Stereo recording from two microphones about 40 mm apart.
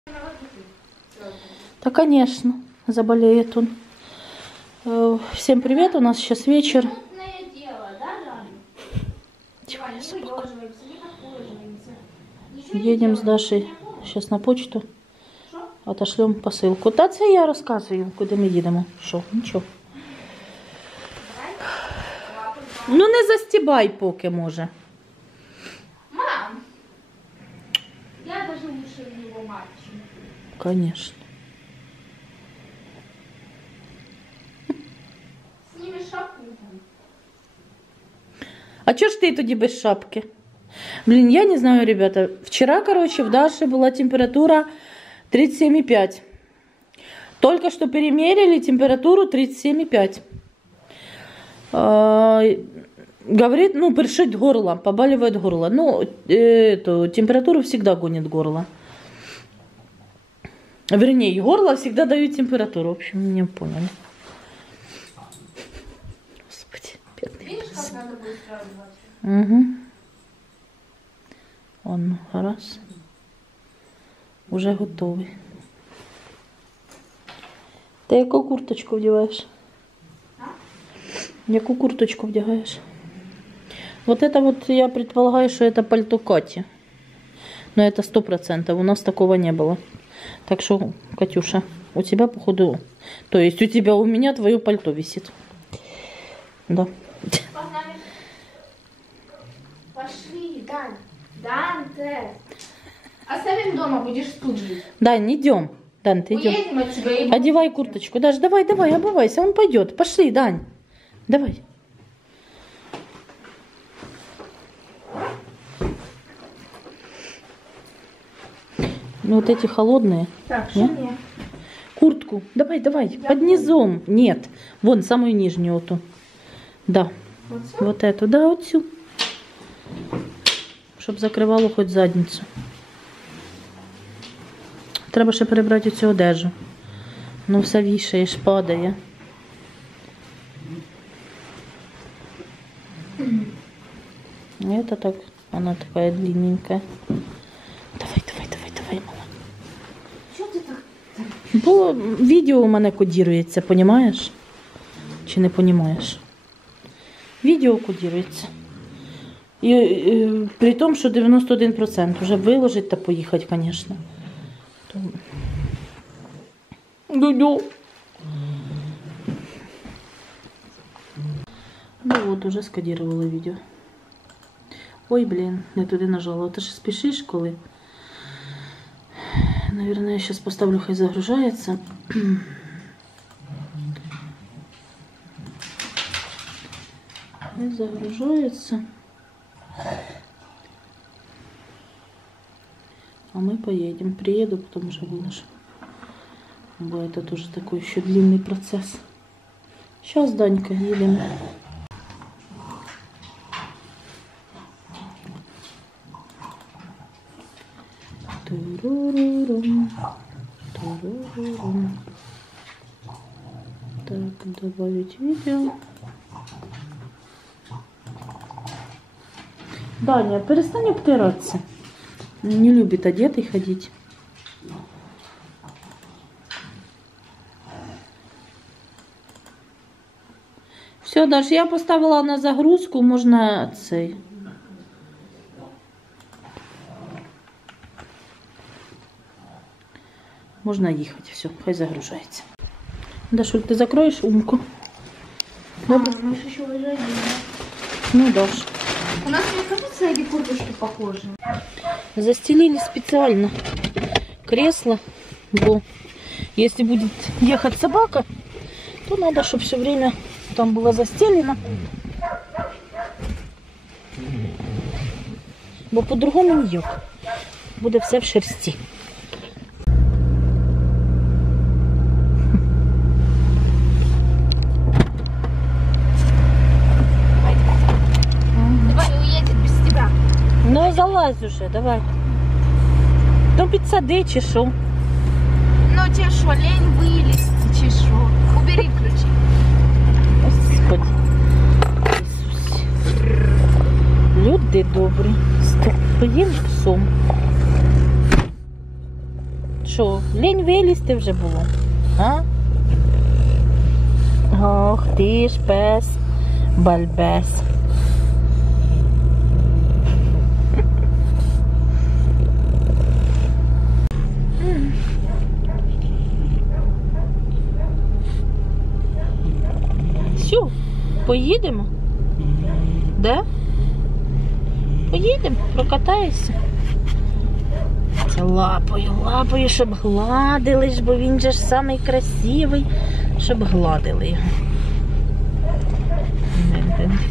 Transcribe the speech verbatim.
Да, конечно, заболеет он. Всем привет, у нас сейчас вечер. Едем с Дашей сейчас на почту, отошлем посилку. Та це я розказую, куди ми їдемо. Що, нічого. Ну не застібай поки, може. Мам, я даже лучше его мать. Конечно. Сніми шапку. А чого ж ти тоді без шапки? Блин, я не знаю, ребята. Вчера, короче, в Даше была температура тридцать семь и пять. Только что перемерили температуру тридцать семь и пять. А, говорит, ну, першит горло, побаливает горло. Ну, эту температуру всегда гонит горло. Вернее, горло всегда дают температуру. В общем, не поняли. Господи, бедный. Видишь, как надо будет сразу? Угу. Он раз. Уже готовий. Ти яку курточку вдіваєш? А? Яку курточку вдягаєш? Вот это вот, я предполагаю, что это пальто Кати. Но это сто процентов. У нас такого не было. Так что, Катюша, у тебя, походу... То есть у тебя, у меня твое пальто висит. Да. Погнали. Пошли, Дан. Данте. Оставим дома, будешь тут жить. Дань, идем. Дань, ты идем. Уедем от тебя и... Одевай курточку. Даже давай, давай, обувайся, он пойдет. Пошли, Дань. Давай. Ну вот эти холодные. Так, что нет? Куртку. Давай, давай. Я под низом. Нет. Вон, самую нижнюю эту. Да. Вот, вот эту. Да, вот всю. Щоб закривало хоч задницю. Треба ще перебрати цю одежу. Ну все вішаєш, падає. І це так, вона така длинненька. Давай, давай, давай, давай, мала. Чого ти так? Бо відео у мене кодірується, понімаєш? Чи не понімаєш? Відео кодірується. І, і при тому, що дев'яносто один процент вже виложить та поїхати, звісно. Дудю. Ну от, уже скодировала відео. Ой, блін, не туди нажала. Ти ж спішиш, коли? Наверное, я сейчас поставлю, хай загружается. И загружается. А мы поедем. Приеду, потом уже выложу. Бо это тоже такой еще длинный процесс. Сейчас, Данька, едем. Турурурум, турурурум. Так, добавить видео. Даня, перестань обтираться. Не любит одетый ходить. Все, даже я поставила на загрузку, можно цей. Можно ехать, все, хай загружается. Дашуль, ты закроешь умку? А, мы же еще выезжаем. Ну, Даш. У нас, мне кажется, эти курточки похожи. Застелили специально кресло, бо если будет ехать собака, то надо, чтобы все время там было застелено. Бо по-другому ніяк. Буде все в шерсті. Ну, залазь уже, давай. Ну, підсади, чи що? Ну, тебе що, лень вилізти, чи що? Убери ключи. Господи. Ісус. Люди добрі. З твоїм псом. Що, лень вилізти вже було? А? Ох, ти ж пес, бальбес. Поїдемо? Де? Поїдемо, прокатаєшся. Це лапою, лапою, щоб гладили ж, бо він же ж самий красивий, щоб гладили його.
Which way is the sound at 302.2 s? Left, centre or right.
Right.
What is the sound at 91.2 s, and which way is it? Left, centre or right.
Speech, right.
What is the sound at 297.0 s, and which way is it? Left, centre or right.
Speech, centre.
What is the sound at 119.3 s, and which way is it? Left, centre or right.
Speech, centre.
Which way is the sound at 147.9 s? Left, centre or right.
Centre.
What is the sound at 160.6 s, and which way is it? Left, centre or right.
Speech, centre.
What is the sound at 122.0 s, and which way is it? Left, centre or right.
A woman's voice, centre.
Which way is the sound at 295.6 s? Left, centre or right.
Right.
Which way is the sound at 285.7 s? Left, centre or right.
Centre.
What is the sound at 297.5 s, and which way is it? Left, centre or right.
Vehicle, centre.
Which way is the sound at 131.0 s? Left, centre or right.
Centre.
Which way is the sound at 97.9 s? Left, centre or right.
Centre.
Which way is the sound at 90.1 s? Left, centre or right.
Centre.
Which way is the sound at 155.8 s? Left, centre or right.
Centre.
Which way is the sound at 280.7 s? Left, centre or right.
Centre.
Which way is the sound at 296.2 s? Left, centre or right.
Right.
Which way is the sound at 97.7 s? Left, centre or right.
Centre.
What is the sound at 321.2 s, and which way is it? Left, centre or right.
A woman's voice, right.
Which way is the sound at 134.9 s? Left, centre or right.
Centre.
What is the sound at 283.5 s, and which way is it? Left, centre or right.
Speech, centre.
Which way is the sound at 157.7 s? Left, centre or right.
Centre.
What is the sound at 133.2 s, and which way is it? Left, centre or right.
Vehicle, centre.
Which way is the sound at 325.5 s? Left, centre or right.
Centre.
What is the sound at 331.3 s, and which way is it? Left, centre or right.
A woman's voice, right.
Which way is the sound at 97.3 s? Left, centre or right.
Centre.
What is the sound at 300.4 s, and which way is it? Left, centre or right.
A woman's voice, right.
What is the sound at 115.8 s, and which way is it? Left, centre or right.
Cupboard open or close, centre.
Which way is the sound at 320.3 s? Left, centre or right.
Right.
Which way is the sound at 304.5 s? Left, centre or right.
Right.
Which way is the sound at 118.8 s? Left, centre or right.
Right.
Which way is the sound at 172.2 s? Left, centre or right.
Centre.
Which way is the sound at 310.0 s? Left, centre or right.
Right.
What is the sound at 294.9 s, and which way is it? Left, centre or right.
Speech, centre.